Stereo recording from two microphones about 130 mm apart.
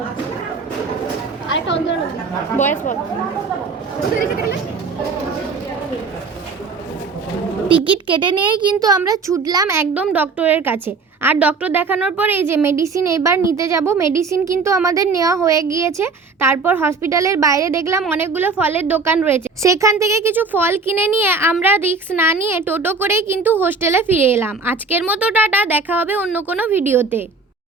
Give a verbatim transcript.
আরেকটা অন্তর বয়স বল। টিকিট কেটে নিয়েই কিন্তু আমরা ছুটলাম একদম ডক্টরের কাছে। আর ডক্টর দেখানোর পর এই যে মেডিসিন এবার নিতে যাব। মেডিসিন কিন্তু আমাদের নেওয়া হয়ে গিয়েছে। তারপর হসপিটালের বাইরে দেখলাম অনেকগুলো ফলের দোকান রয়েছে, সেখান থেকে কিছু ফল কিনে নিয়ে আমরা রিস্ক না নিয়ে টোটো করেই কিন্তু হোস্টেলে ফিরে এলাম। আজকের মতো টাটা, দেখা হবে অন্য কোনো ভিডিওতে।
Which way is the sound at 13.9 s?
20° right (ahead or behind).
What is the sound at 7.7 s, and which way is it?
A child's voice, 40° right (ahead or behind).